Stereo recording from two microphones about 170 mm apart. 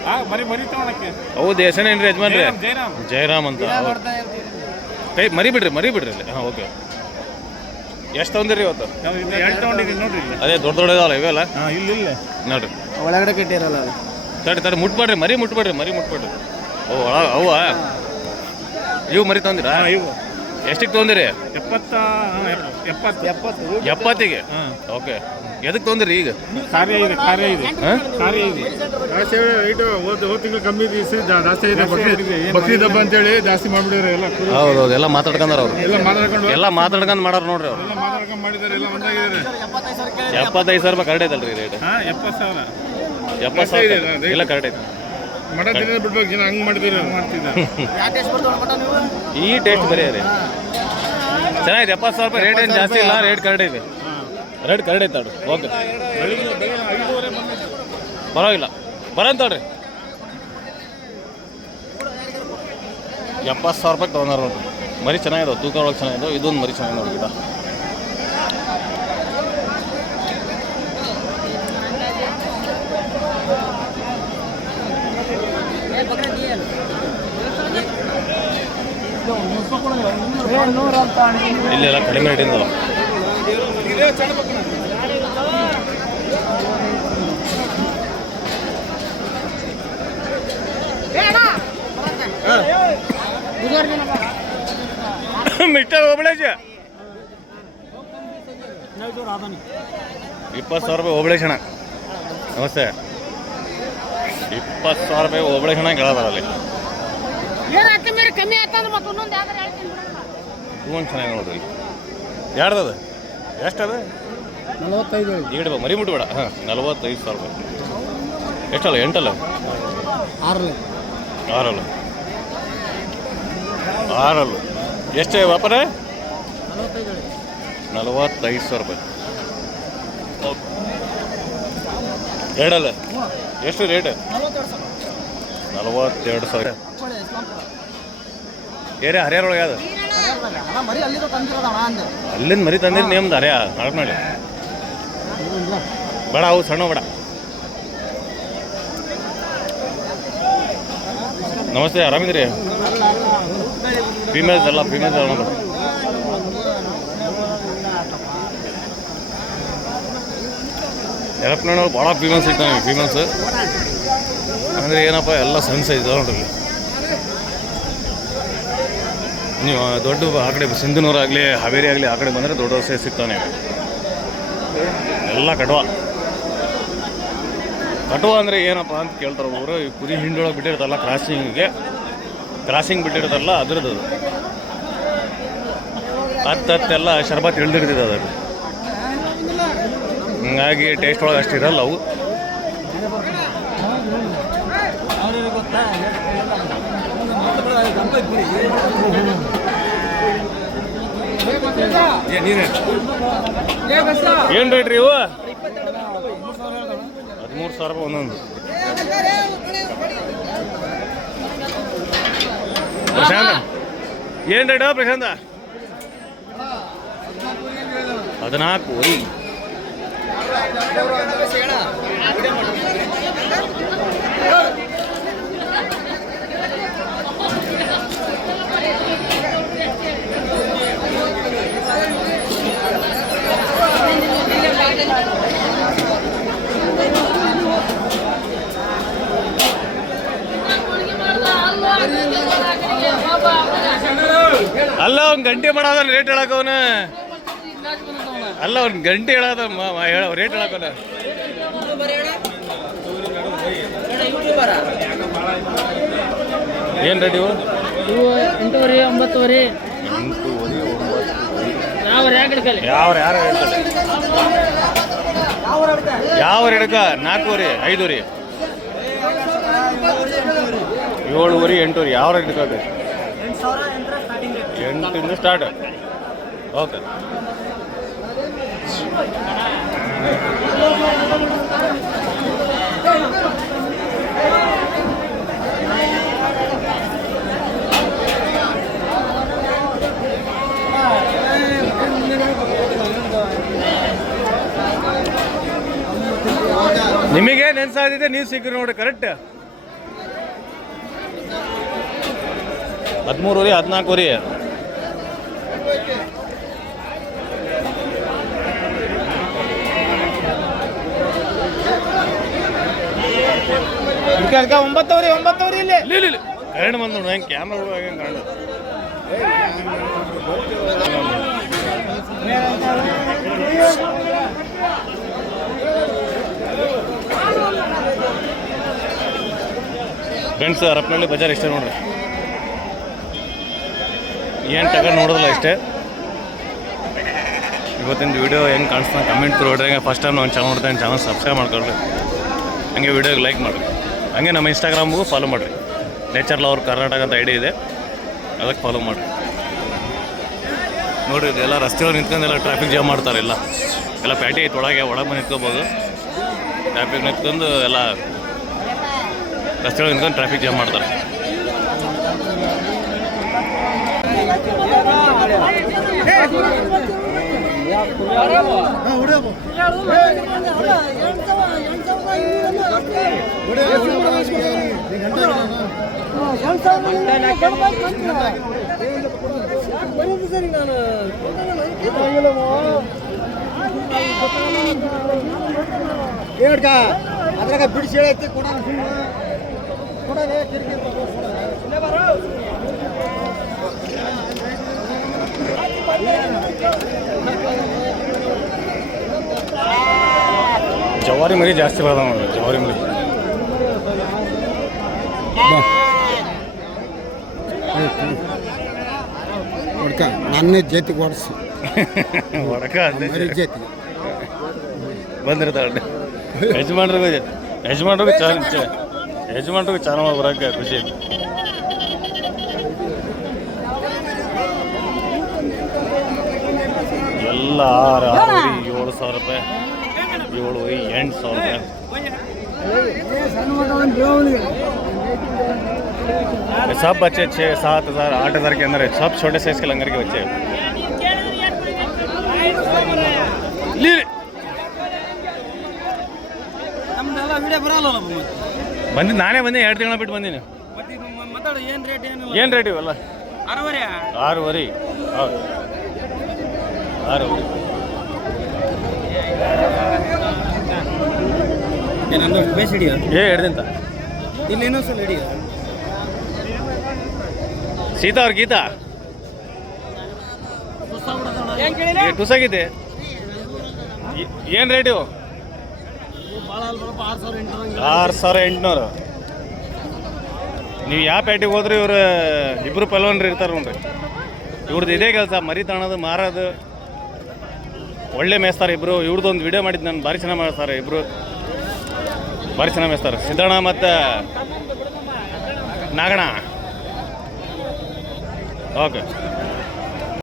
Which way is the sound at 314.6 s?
40° right (ahead or behind).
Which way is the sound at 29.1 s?
60° right (ahead or behind).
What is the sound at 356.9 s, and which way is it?
Speech, centre (ahead or behind).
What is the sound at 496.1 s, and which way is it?
Speech, centre (ahead or behind).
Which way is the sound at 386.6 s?
50° left (ahead or behind).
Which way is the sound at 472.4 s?
10° right (ahead or behind).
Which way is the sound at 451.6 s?
35° right (ahead or behind).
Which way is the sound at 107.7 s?
80° right.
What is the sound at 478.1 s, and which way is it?
Speech, 10° left (ahead or behind).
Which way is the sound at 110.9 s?
5° right (ahead or behind).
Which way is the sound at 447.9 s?
60° right (ahead or behind).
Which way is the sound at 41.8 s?
90° right.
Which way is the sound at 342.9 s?
10° right (ahead or behind).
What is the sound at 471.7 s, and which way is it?
Speech, 50° right (ahead or behind).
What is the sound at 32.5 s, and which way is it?
Speech, 70° right (ahead or behind).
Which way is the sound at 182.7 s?
10° right (ahead or behind).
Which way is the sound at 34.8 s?
25° right (ahead or behind).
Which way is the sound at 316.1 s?
10° left (ahead or behind).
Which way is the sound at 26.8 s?
45° right (ahead or behind).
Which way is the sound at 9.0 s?
90° right.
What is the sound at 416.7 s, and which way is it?
A man's voice, 5° right (ahead or behind).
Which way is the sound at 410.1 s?
75° right (ahead or behind).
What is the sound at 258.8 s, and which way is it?
Speech, 50° left (ahead or behind).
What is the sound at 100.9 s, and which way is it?
Speech, 5° right (ahead or behind).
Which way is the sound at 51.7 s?
10° right (ahead or behind).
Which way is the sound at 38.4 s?
75° right (ahead or behind).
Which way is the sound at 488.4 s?
5° right (ahead or behind).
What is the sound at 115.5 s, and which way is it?
Speech, 10° right (ahead or behind).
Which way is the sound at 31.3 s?
50° right (ahead or behind).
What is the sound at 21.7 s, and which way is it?
Speech, 75° right (ahead or behind).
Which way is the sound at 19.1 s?
15° right (ahead or behind).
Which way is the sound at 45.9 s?
65° right (ahead or behind).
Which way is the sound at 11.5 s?
90° right.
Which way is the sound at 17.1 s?
5° right (ahead or behind).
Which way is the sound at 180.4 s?
5° right (ahead or behind).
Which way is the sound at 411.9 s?
5° right (ahead or behind).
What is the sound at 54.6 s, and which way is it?
A man's voice, 45° right (ahead or behind).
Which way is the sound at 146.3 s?
Centre (ahead or behind).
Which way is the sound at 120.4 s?
50° left (ahead or behind).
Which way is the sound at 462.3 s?
45° right (ahead or behind).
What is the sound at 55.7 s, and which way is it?
Speech, 35° left (ahead or behind).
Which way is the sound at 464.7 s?
80° right.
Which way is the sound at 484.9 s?
10° right (ahead or behind).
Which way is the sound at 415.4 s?
20° right (ahead or behind).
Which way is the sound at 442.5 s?
60° right (ahead or behind).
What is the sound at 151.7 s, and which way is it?
Speech, centre (ahead or behind).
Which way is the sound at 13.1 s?
20° left (ahead or behind).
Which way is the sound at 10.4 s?
5° left (ahead or behind).